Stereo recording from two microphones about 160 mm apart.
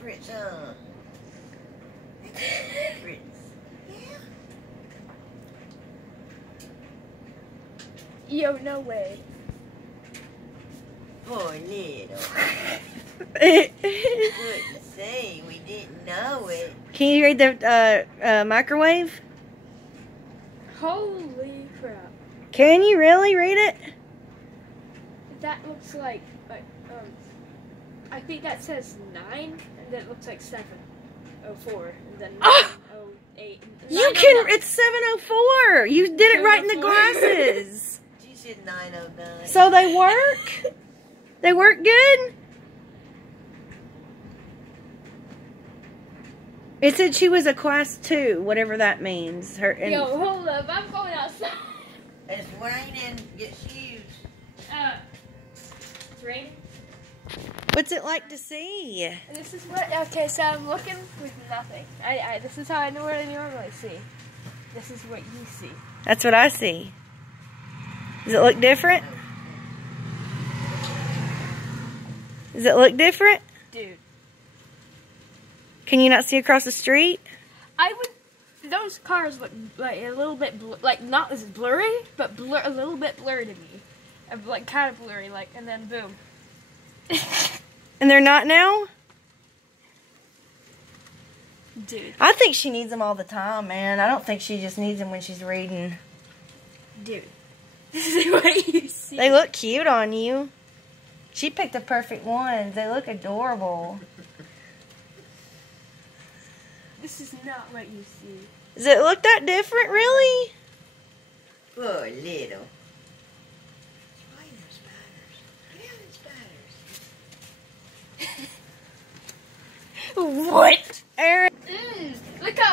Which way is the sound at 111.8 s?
5° left (ahead or behind).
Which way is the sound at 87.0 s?
10° right (ahead or behind).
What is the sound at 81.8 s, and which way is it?
A woman's voice, 10° right (ahead or behind).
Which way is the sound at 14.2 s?
25° right (ahead or behind).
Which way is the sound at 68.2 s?
10° right (ahead or behind).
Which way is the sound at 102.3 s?
5° right (ahead or behind).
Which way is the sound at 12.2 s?
20° right (ahead or behind).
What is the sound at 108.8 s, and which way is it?
Speech, centre (ahead or behind).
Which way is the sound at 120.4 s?
10° right (ahead or behind).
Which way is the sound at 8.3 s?
25° right (ahead or behind).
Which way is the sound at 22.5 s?
Centre (ahead or behind).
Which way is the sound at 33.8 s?
10° right (ahead or behind).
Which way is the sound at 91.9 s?
10° right (ahead or behind).